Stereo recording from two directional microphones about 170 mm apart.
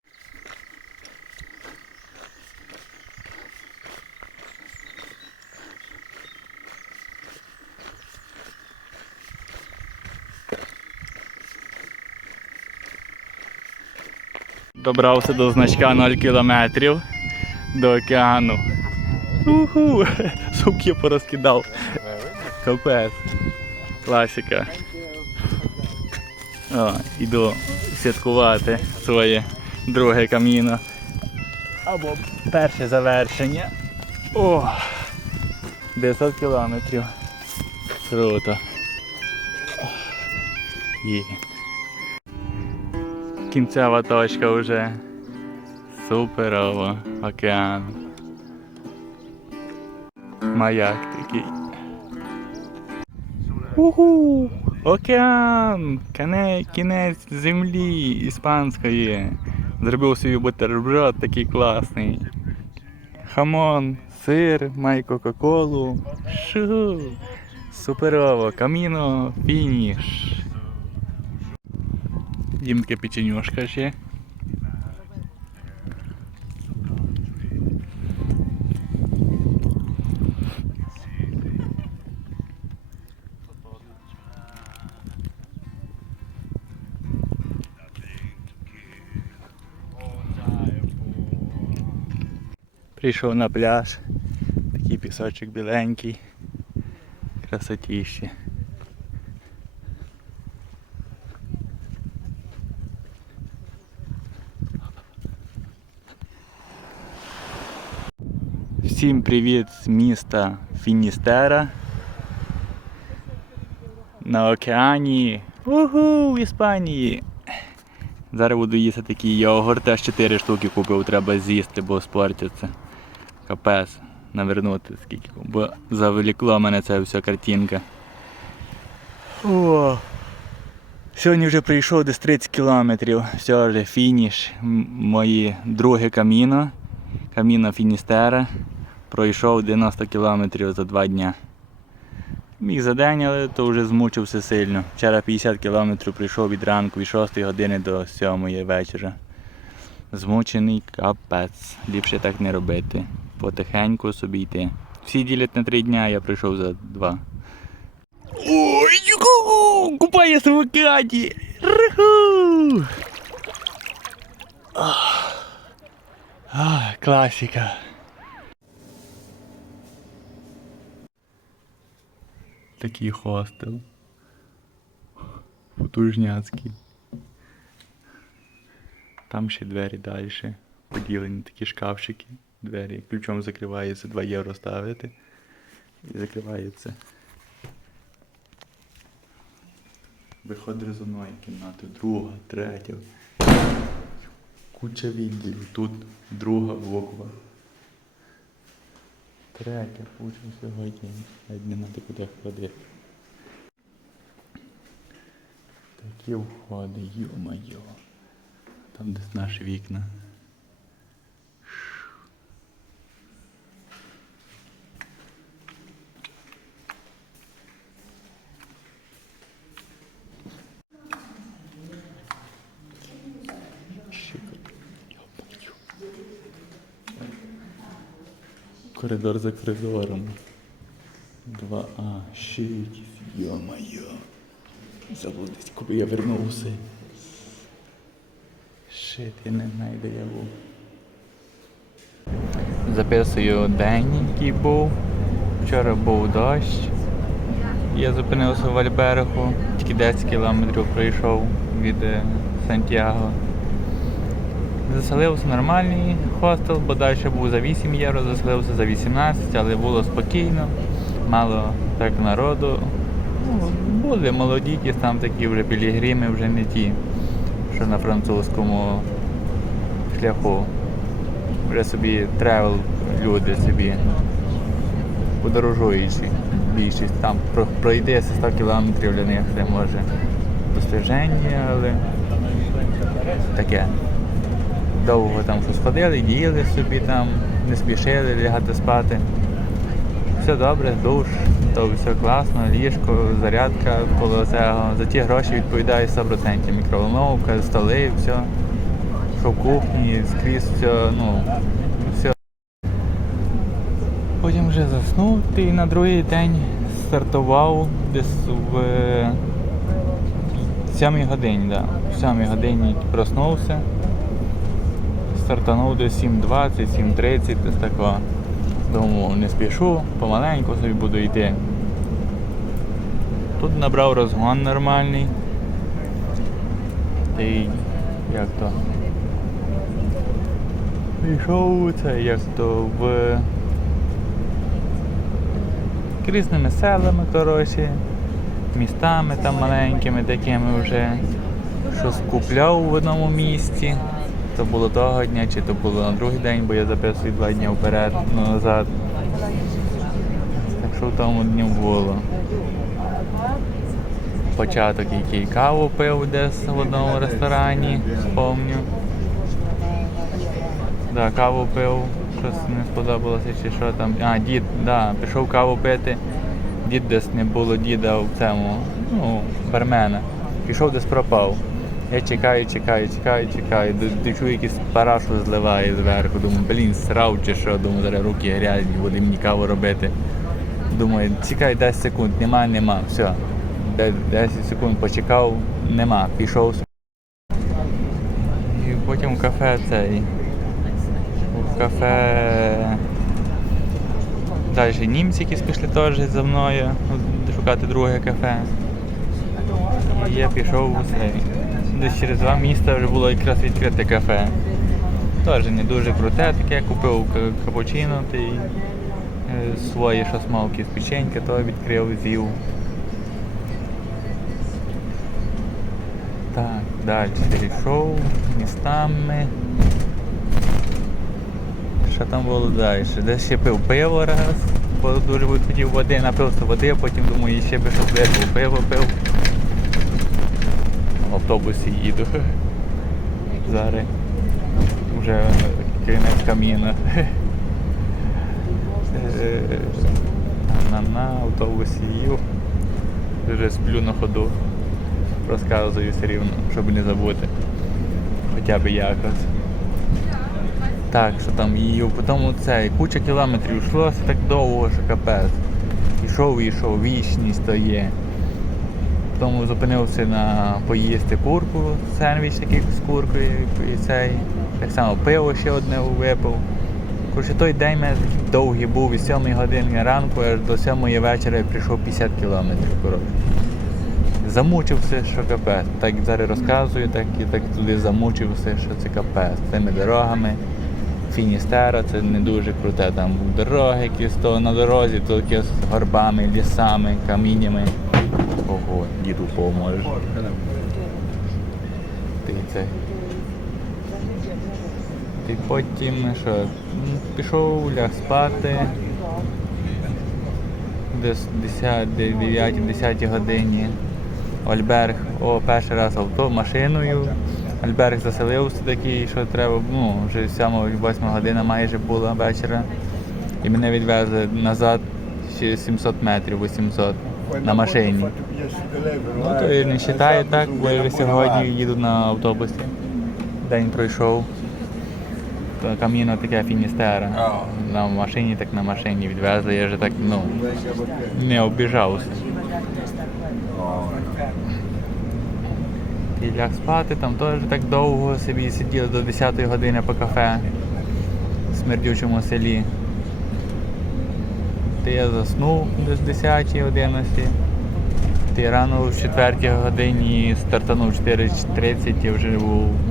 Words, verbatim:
Добрався до значка нуль кілометрів до океану. Уху! Сумки порозкидав. Капець. Класика. О, іду святкувати своє друге каміно. Або перше завершення. О! дев'ятсот кілометрів. Круто. Є. Кінцева точка вже. Суперово. Океан. Маяк такий. Уху! Океан! Кінець, кінець землі іспанської. Зробив собі бутерброд такий класний. Хамон, сир, май кока-колу. Шу! Суперово! Каміно, фініш! Їм таке печенюшка ще. Прийшов на пляж, такий пісочок біленький, красотіще. Всім привіт з міста Фіністера. На океані, уху, в Іспанії. Зараз буду їсти такі йогурти, аж чотири штуки купив, треба з'їсти, бо спортяться. Капець, навернути скільки, бо завеликло мене ця вся картинка. О! Сьогодні вже прийшов десь тридцять кілометрів, все вже фініш, мої друге каміно, каміно Фіністера. Пройшов дев'яносто кілометрів за два дня. Міг за день, але то вже змучився сильно. Вчора п'ятдесят кілометрів прийшов від ранку, від шостої години до сьомої вечора. Змучений капець. Ліпше так не робити. Потихеньку собі йти. Всі ділять на три дня, я прийшов за два. Ой, купаюся в океані! Руху! А, класика. Такий хостел. Потужняцький. Там ще двері далі. Поділені такі шкафчики. Двері. Ключом закривається, два євро ставити. І закривається. Виходить з одної кімнати, друга, третя. Куча відділів. Тут друга буква. Третя, пуча сьогодні. Навіть не треба куди ходити. Такі входи, йо-майо. Там десь наші вікна. Коридор за коридором. два А, ще якісь, йо-майо. Забудуть, коли я вернувся. Шит, я не знаю, де я був. Записую день, який був. Вчора був дощ. Я зупинився в Альбергу, тільки десять кілометрів пройшов від Сантьяго. Заселився нормальний хостел, бо далі був за вісім євро, заселився за вісімнадцять, але було спокійно, мало так народу. Ну, були молоді, ті там такі вже пілігрими, вже не ті, що на французькому шляху. Вже собі тревел люди собі, подорожуючі більшість. Там пройдеться сто кілометрів для них, це може достиження, але Таке. Довго там щось ходили, їли собі там, не спішили лягати спати. Все добре, душ, то все класно, ліжко, зарядка коло цього. За ті гроші відповідає сто відсотків. Мікроволновка, столи, все. Що в кухні, скрізь все, ну, все. Потім вже заснув і на другий день стартував десь в сьомій годині, да. В сьомій годині проснувся. Стартанув до сім двадцять, сім тридцять, десь такого. Думаю, не спішу, помаленьку собі буду йти. Тут набрав розгон нормальний. І як то? Пішов це, як то в різними селами, коротше, містами там маленькими такими вже. Щось купляв в одному місці. То було того дня, чи то було на другий день, бо я записую два дні вперед, ну, назад. Так що в тому дні було. Початок, який каву пив десь в одному ресторані, спомню. Да, каву пив, щось не сподобалося чи що там. А, дід, да, пішов каву пити. Дід десь не було діда в цьому, ну, бармена. Пішов десь пропав. Я чекаю, чекаю, чекаю, чекаю, чую якийсь парашу зливає зверху, думаю, блін, срав чи що, думаю, зараз руки грязні, буде мені каву робити. Думаю, чекай десять секунд, нема, нема, все. десять секунд почекав, нема, пішов. І потім в кафе цей, в кафе, далі німці якісь пішли теж за мною, шукати друге кафе. І я пішов у цей. Десь через два міста вже було якраз відкрите кафе. Теж не дуже круте таке, купив капучино, та й свої шосмовки з печенька, то відкрив, з'їв. Так, далі перейшов містами. Що там було далі? Десь ще пив пиво раз, бо дуже хотів води, напився води, потім думаю, ще би щось випив, пиво пив. В автобусі їду. Зараз вже кінець каміна. На, на автобусі їв. Вже сплю на ходу. Розказую все рівно, щоб не забути. Хоча б якось. Так, що там їв. Потім це, куча кілометрів йшло, так довго, що капець. Ішов і йшов, вічність то є. Тому зупинився на поїсти курку, сендвіч такий з куркою, і цей, так само пиво ще одне випив. Коротше, той день мене довгий був, від сьомої години ранку аж до сьомої вечора я прийшов п'ятдесят кілометрів, коротше. Замучився, що капець. Так зараз розказую, так і так туди замучився, що це капець. Цими дорогами. Фіністерра, це не дуже круте, там дороги якісь, то на дорозі, то якісь горбами, лісами, каміннями. Ого, діду поможе. Ти це. І потім, що, пішов, ляг спати. Десь дев'ятій-десятій годині. Альберг, о, перший раз авто, машиною. Альберг заселився такий, що треба, ну, вже сьома-восьма година майже була вечора. І мене відвезли назад ще сімсот метрів, вісімсот. На машині. Ну, то я не вважаю так, бо я сьогодні їду на автобусі. День пройшов. Каміно таке Фіністерра. На машині, так на машині відвезли, я вже так, ну, не обіжався. І ляг спати, там теж так довго собі сиділи до десятої години по кафе в смердючому селі. Ти я заснув десь десятій одинадцятій. Ти рано в четвертій годині стартанув чотири тридцять, я вже був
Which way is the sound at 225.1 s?
40° left (ahead or behind).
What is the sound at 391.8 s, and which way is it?
Speech, 15° right (ahead or behind).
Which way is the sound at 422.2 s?
15° left (ahead or behind).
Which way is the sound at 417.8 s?
15° left (ahead or behind).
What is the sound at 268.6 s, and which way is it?
Speech, 30° left (ahead or behind).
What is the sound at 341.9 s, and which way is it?
Speech, 15° left (ahead or behind).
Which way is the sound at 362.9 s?
10° left (ahead or behind).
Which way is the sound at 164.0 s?
70° right (ahead or behind).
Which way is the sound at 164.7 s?
25° right (ahead or behind).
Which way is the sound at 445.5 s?
15° left (ahead or behind).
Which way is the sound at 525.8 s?
15° left (ahead or behind).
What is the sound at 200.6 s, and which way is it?
Speech, 30° left (ahead or behind).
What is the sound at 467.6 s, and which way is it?
Speech, 15° left (ahead or behind).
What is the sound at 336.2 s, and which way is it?
Speech, 10° left (ahead or behind).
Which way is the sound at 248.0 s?
Centre (ahead or behind).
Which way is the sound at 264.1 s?
10° left (ahead or behind).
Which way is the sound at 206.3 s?
25° left (ahead or behind).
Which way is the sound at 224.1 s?
45° left (ahead or behind).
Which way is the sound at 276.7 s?
15° left (ahead or behind).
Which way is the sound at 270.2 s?
15° left (ahead or behind).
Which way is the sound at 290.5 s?
15° left (ahead or behind).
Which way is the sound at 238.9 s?
25° left (ahead or behind).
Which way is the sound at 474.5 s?
15° left (ahead or behind).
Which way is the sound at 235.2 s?
40° left (ahead or behind).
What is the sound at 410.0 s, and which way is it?
Speech, 5° left (ahead or behind).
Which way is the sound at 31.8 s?
15° right (ahead or behind).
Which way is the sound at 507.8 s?
15° left (ahead or behind).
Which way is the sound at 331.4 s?
10° left (ahead or behind).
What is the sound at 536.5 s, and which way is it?
Speech, 10° left (ahead or behind).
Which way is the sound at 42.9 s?
20° right (ahead or behind).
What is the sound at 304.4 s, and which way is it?
Speech, 5° left (ahead or behind).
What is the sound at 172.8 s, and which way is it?
Speech, 10° right (ahead or behind).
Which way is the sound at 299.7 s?
15° left (ahead or behind).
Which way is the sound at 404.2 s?
10° right (ahead or behind).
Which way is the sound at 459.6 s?
15° left (ahead or behind).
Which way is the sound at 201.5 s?
40° left (ahead or behind).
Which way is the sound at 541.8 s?
15° left (ahead or behind).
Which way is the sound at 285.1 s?
15° left (ahead or behind).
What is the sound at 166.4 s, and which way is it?
Gasp, 25° right (ahead or behind).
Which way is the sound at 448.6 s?
10° left (ahead or behind).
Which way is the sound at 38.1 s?
35° left (ahead or behind).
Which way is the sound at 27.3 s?
5° left (ahead or behind).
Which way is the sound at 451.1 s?
15° left (ahead or behind).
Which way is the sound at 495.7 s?
20° left (ahead or behind).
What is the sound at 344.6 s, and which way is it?
Speech, 15° left (ahead or behind).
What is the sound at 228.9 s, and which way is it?
A man's voice, 40° left (ahead or behind).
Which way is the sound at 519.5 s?
25° left (ahead or behind).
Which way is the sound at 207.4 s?
30° left (ahead or behind).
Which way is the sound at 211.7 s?
Centre (ahead or behind).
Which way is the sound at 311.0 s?
Centre (ahead or behind).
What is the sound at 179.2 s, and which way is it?
Speech, 5° right (ahead or behind).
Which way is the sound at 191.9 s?
10° left (ahead or behind).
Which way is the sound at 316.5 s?
5° left (ahead or behind).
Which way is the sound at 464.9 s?
15° left (ahead or behind).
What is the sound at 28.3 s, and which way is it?
Speech, 25° left (ahead or behind).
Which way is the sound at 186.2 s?
15° left (ahead or behind).